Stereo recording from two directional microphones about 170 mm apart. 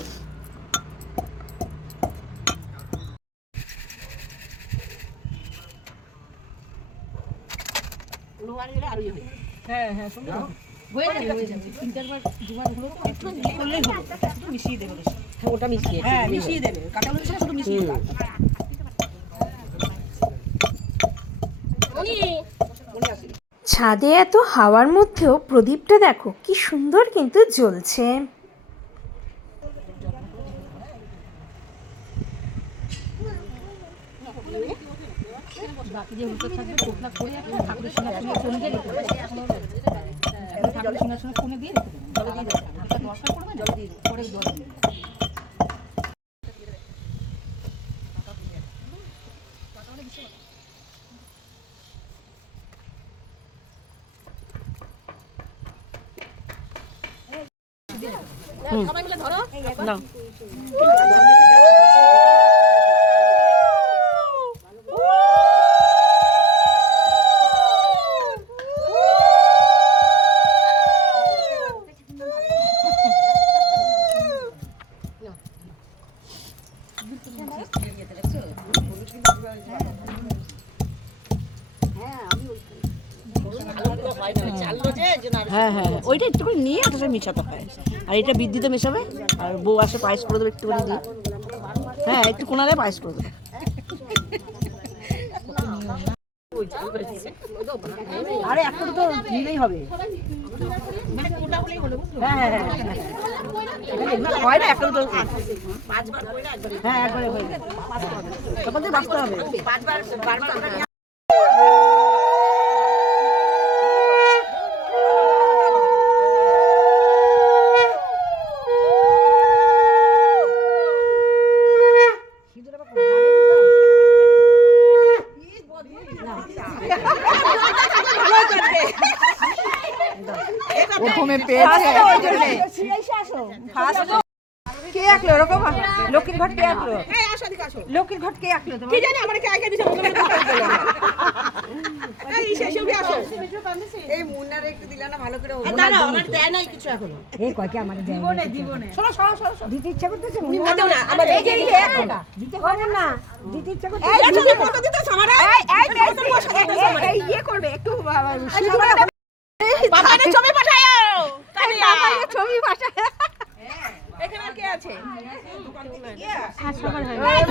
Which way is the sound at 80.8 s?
5° right (ahead or behind).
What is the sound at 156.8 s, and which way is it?
Speech, 10° left (ahead or behind).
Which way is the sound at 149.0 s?
40° left (ahead or behind).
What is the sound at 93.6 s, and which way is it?
Clink, 5° right (ahead or behind).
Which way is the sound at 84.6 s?
45° right (ahead or behind).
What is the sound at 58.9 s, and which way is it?
Speech, 25° right (ahead or behind).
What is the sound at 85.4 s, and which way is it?
Speech, 25° left (ahead or behind).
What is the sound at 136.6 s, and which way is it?
Speech, 5° left (ahead or behind).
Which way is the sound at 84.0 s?
40° right (ahead or behind).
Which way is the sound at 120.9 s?
50° left (ahead or behind).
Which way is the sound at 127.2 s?
20° right (ahead or behind).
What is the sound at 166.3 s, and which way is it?
Speech, centre (ahead or behind).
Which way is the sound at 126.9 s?
Centre (ahead or behind).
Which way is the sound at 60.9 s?
85° right.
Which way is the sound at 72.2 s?
40° right (ahead or behind).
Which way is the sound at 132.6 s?
35° right (ahead or behind).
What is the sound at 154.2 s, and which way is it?
Speech, 25° right (ahead or behind).